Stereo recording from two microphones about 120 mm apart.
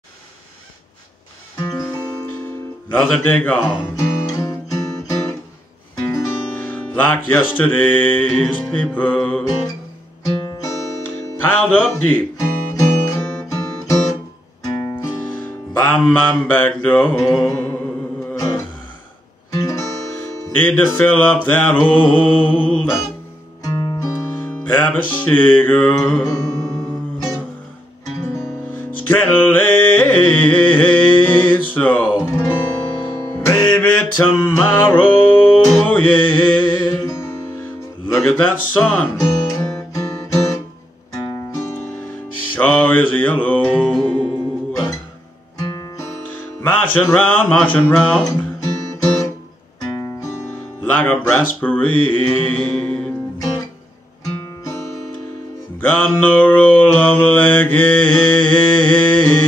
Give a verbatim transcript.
Another day gone, like yesterday's paper, piled up deep by my back door. Need to fill up that old paper shaker. It's getting late, so maybe tomorrow, yeah. Look at that sun, sure is yellow. Marching round, marching round like a brass parade. Got no roll of leggings.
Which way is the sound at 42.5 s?
15° left (ahead or behind).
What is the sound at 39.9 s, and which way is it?
Guitar, 25° left (ahead or behind).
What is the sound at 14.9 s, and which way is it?
Music, 15° left (ahead or behind).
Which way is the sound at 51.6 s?
15° left (ahead or behind).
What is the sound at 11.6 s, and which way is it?
A man's voice, 10° left (ahead or behind).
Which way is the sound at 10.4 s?
30° left (ahead or behind).